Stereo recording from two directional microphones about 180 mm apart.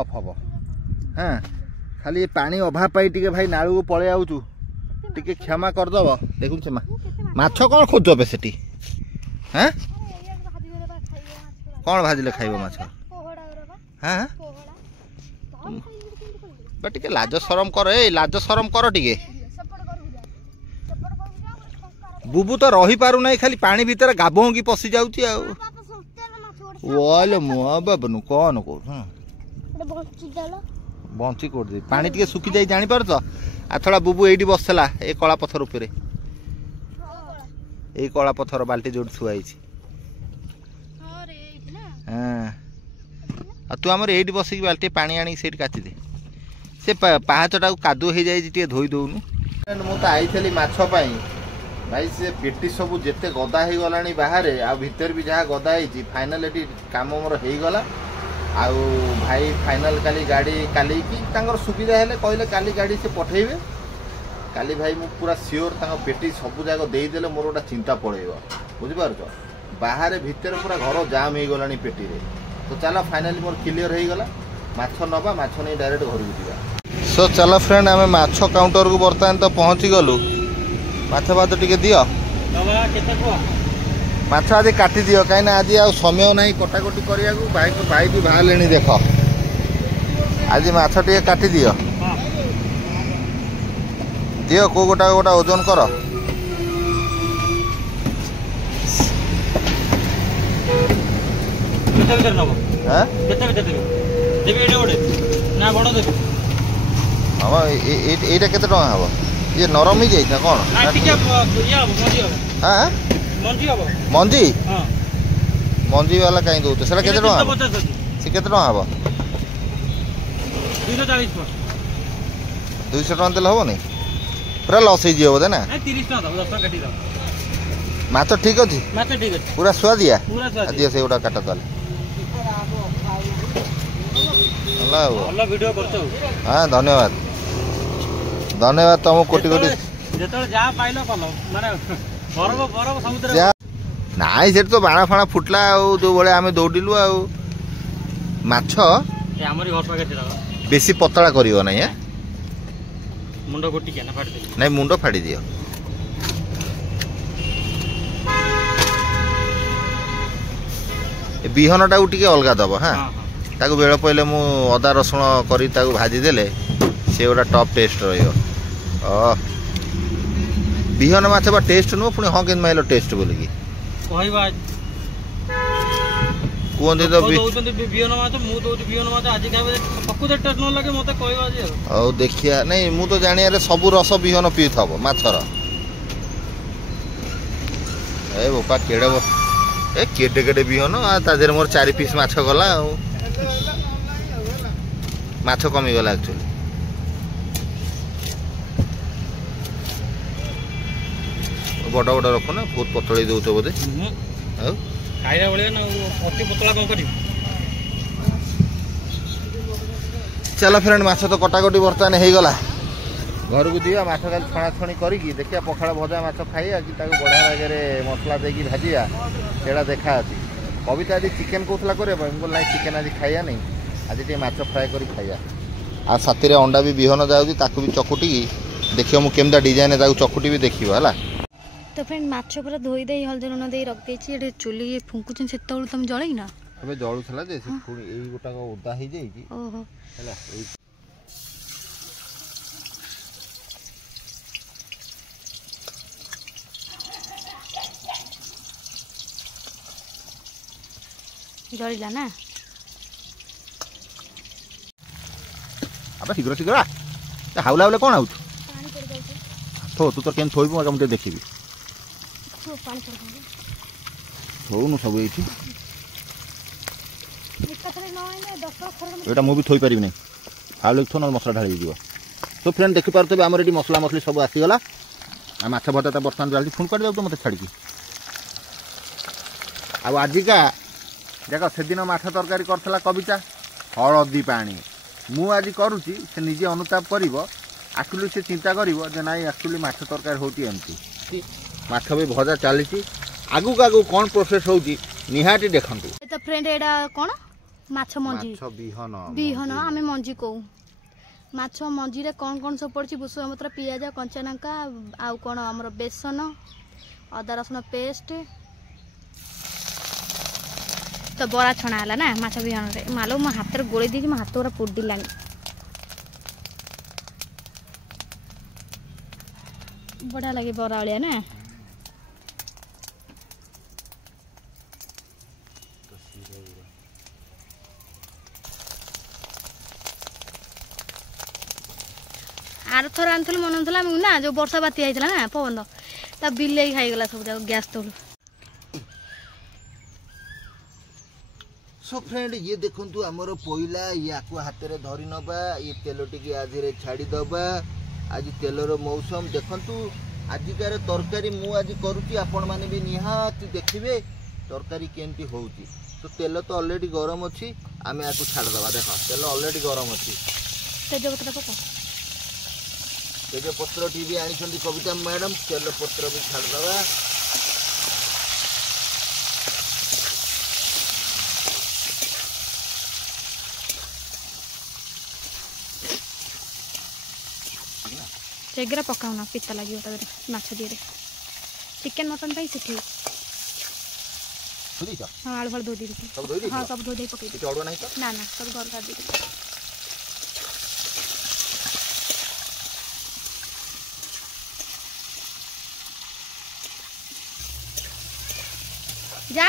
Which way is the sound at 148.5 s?
25° right (ahead or behind).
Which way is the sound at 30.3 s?
25° right (ahead or behind).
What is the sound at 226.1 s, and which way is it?
Speech, 35° right (ahead or behind).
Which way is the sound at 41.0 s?
15° right (ahead or behind).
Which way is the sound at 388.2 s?
20° left (ahead or behind).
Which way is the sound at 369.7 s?
10° right (ahead or behind).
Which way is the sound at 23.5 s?
10° left (ahead or behind).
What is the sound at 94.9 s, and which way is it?
Speech, 5° right (ahead or behind).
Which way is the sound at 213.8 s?
10° right (ahead or behind).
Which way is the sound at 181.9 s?
30° right (ahead or behind).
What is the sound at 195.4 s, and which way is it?
Speech, 5° right (ahead or behind).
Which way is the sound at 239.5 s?
10° left (ahead or behind).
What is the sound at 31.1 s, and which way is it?
Speech, 30° left (ahead or behind).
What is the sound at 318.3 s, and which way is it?
Clip-clop, 5° right (ahead or behind).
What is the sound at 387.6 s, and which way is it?
Speech, 5° right (ahead or behind).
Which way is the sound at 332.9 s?
5° left (ahead or behind).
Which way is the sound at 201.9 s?
5° right (ahead or behind).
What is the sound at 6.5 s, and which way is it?
Speech, 25° right (ahead or behind).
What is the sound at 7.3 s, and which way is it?
Speech, 35° right (ahead or behind).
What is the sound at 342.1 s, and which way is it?
Speech, 10° right (ahead or behind).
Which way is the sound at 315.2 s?
15° right (ahead or behind).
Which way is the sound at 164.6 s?
10° right (ahead or behind).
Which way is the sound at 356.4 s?
5° right (ahead or behind).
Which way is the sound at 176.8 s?
5° right (ahead or behind).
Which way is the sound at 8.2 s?
30° right (ahead or behind).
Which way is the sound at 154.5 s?
5° right (ahead or behind).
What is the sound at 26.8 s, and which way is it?
Speech, 35° left (ahead or behind).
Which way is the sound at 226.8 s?
10° right (ahead or behind).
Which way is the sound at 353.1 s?
10° right (ahead or behind).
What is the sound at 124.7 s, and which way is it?
Speech, 5° right (ahead or behind).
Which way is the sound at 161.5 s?
15° right (ahead or behind).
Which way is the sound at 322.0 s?
10° right (ahead or behind).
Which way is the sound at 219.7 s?
10° right (ahead or behind).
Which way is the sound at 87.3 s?
5° right (ahead or behind).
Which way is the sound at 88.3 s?
60° right (ahead or behind).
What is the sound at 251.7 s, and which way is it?
Speech, centre (ahead or behind).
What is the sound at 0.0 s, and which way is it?
Speech, 20° right (ahead or behind).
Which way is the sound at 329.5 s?
25° right (ahead or behind).